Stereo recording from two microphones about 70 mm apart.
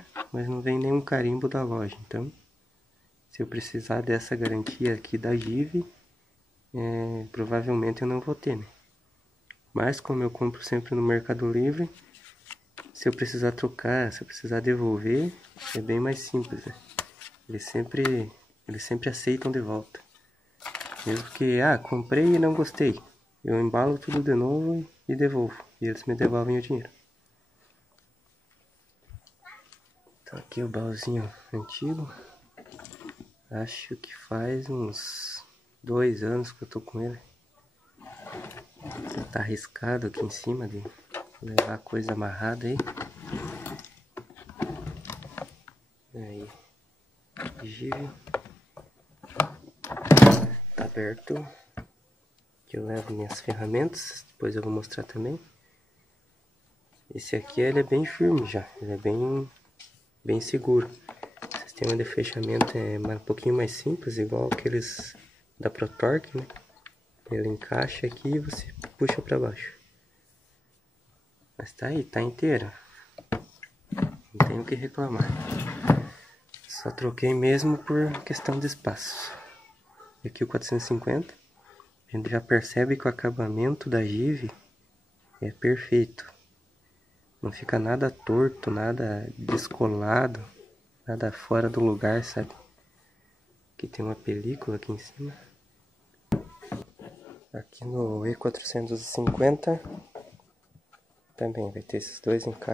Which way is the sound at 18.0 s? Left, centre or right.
Centre.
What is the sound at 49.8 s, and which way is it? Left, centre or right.
Thunk, left.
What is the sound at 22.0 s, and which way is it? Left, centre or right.
Speech, centre.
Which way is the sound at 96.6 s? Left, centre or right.
Left.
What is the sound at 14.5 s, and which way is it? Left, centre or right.
Speech, centre.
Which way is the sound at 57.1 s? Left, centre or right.
Centre.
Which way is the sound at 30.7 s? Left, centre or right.
Centre.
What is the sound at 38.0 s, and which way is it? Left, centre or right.
Roaring cats, left.